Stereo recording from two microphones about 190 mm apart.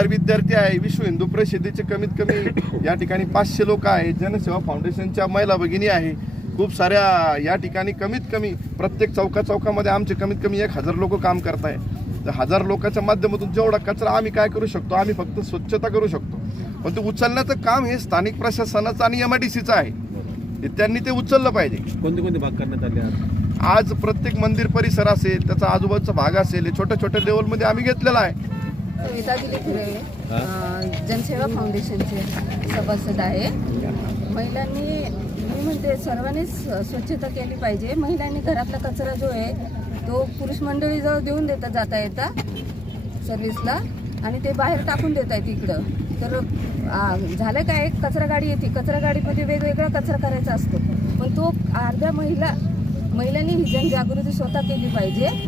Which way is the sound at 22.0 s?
70° right (ahead or behind).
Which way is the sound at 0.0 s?
5° left (ahead or behind).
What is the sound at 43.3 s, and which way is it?
Speech, 20° right (ahead or behind).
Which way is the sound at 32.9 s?
20° right (ahead or behind).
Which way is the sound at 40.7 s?
20° right (ahead or behind).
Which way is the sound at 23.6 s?
Centre (ahead or behind).